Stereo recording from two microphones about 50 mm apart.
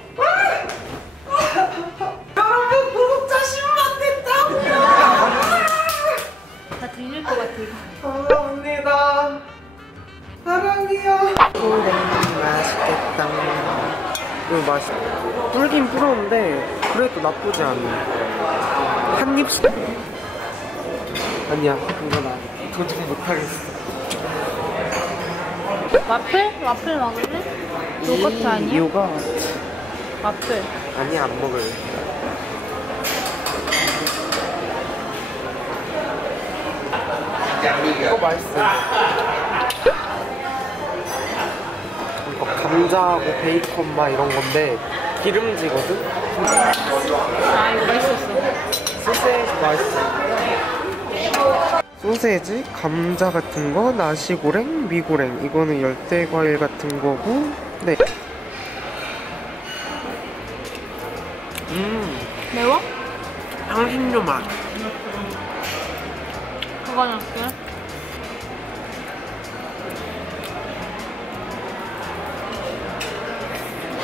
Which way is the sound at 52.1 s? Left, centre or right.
Centre.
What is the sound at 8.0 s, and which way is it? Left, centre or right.
Music, centre.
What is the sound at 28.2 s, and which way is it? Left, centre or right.
Speech, centre.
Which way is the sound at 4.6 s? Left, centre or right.
Centre.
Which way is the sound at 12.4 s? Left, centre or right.
Right.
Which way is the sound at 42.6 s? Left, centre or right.
Right.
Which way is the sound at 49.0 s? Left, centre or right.
Right.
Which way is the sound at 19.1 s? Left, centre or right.
Left.